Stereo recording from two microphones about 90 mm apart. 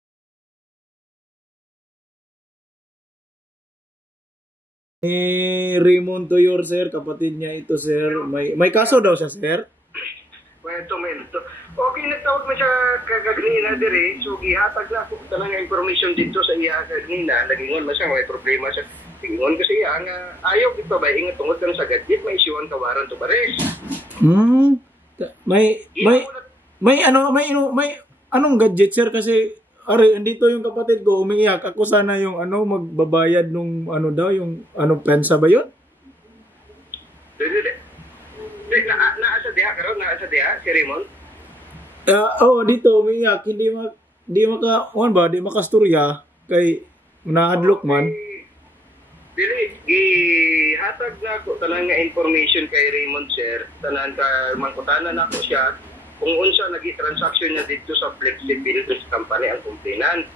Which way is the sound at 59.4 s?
20° right (ahead or behind).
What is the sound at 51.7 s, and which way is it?
Speech, 20° right (ahead or behind).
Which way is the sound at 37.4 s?
20° right (ahead or behind).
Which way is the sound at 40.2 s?
15° right (ahead or behind).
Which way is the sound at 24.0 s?
15° right (ahead or behind).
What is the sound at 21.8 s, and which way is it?
A man's voice, 20° right (ahead or behind).